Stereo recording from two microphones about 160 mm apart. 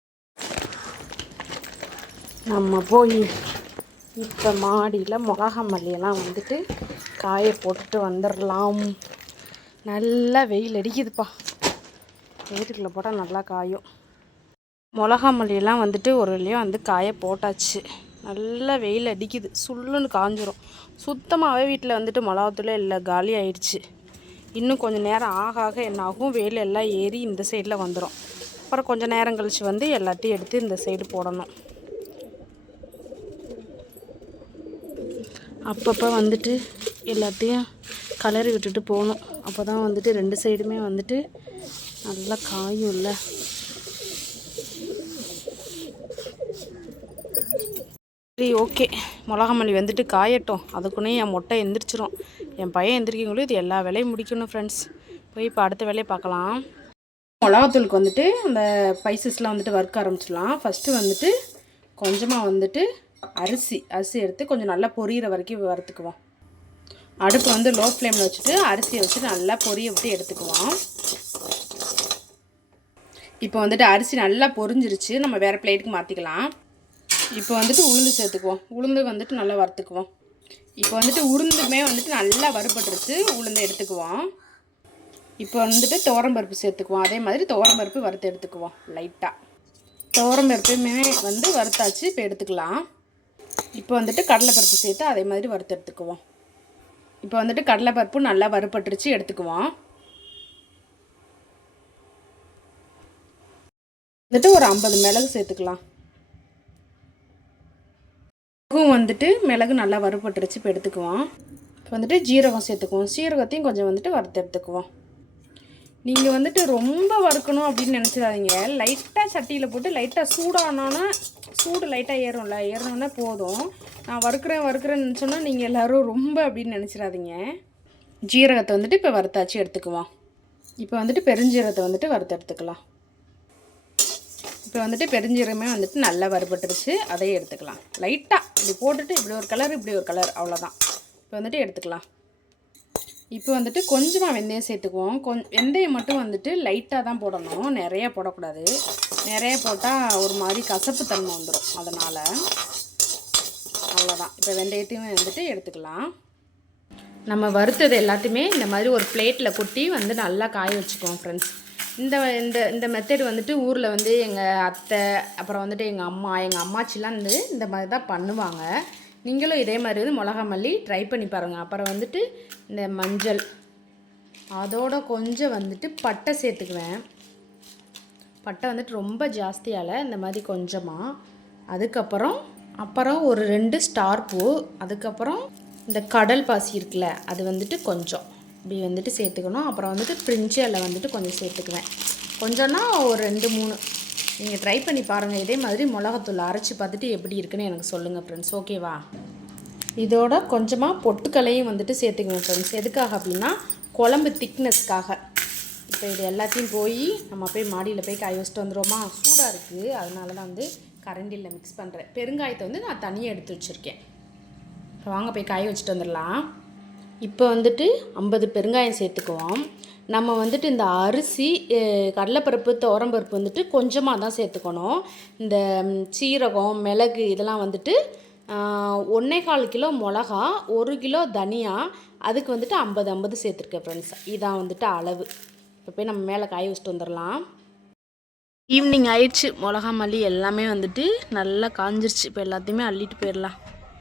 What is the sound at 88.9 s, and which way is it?
Cutlery, centre (ahead or behind).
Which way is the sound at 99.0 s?
5° left (ahead or behind).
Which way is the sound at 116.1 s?
Centre (ahead or behind).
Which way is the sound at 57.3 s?
15° left (ahead or behind).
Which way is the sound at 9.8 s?
5° left (ahead or behind).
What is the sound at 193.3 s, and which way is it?
Speech, 55° left (ahead or behind).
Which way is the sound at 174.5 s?
25° left (ahead or behind).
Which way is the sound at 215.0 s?
Centre (ahead or behind).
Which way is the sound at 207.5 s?
5° right (ahead or behind).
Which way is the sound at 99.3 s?
5° left (ahead or behind).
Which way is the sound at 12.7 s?
15° left (ahead or behind).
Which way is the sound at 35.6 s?
5° left (ahead or behind).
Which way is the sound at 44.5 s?
5° left (ahead or behind).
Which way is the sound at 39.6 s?
20° left (ahead or behind).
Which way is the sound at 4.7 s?
10° right (ahead or behind).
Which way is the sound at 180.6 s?
20° left (ahead or behind).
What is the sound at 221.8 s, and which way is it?
Speech, 5° left (ahead or behind).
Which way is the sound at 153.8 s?
10° right (ahead or behind).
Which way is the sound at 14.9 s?
10° right (ahead or behind).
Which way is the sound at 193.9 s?
60° left (ahead or behind).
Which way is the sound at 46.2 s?
15° left (ahead or behind).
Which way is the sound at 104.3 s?
Centre (ahead or behind).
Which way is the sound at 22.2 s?
10° right (ahead or behind).